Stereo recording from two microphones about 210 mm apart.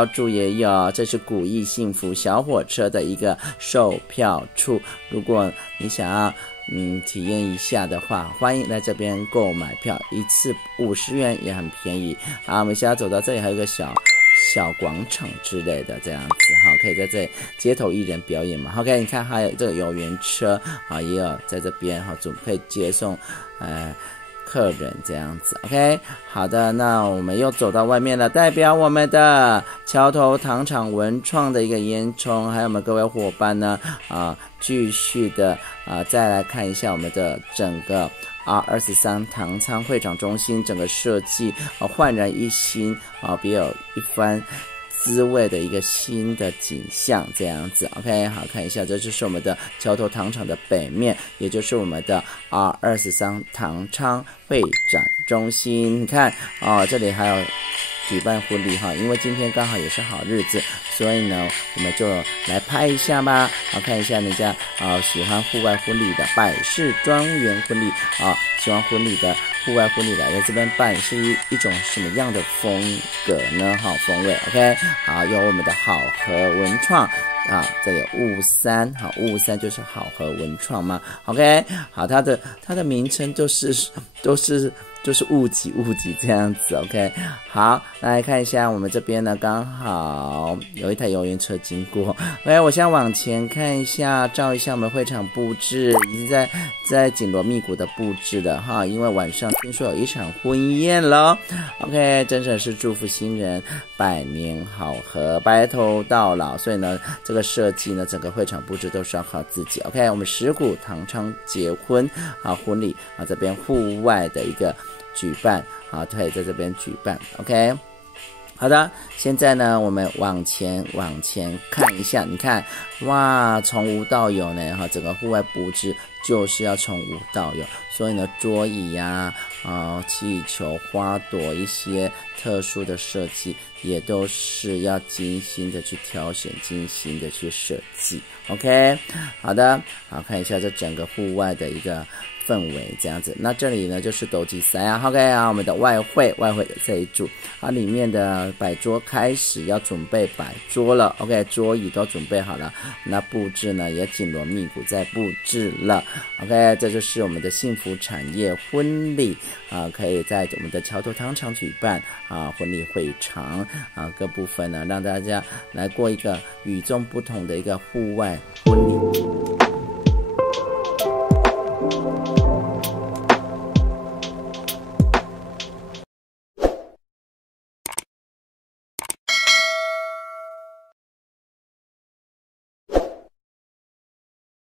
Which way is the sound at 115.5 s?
5° left (ahead or behind).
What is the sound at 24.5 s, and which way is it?
Speech, 5° left (ahead or behind).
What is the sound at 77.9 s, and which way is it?
Speech, 50° left (ahead or behind).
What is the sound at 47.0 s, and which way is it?
Speech, 10° left (ahead or behind).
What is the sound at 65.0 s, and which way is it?
Speech, 45° left (ahead or behind).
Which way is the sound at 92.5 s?
5° left (ahead or behind).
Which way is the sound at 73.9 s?
50° left (ahead or behind).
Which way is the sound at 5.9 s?
5° left (ahead or behind).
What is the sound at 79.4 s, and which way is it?
Speech, 5° left (ahead or behind).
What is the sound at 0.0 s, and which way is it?
Speech, 5° left (ahead or behind).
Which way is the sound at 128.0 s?
5° left (ahead or behind).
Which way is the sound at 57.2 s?
40° left (ahead or behind).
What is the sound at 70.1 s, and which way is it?
Speech, 50° left (ahead or behind).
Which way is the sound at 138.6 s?
10° left (ahead or behind).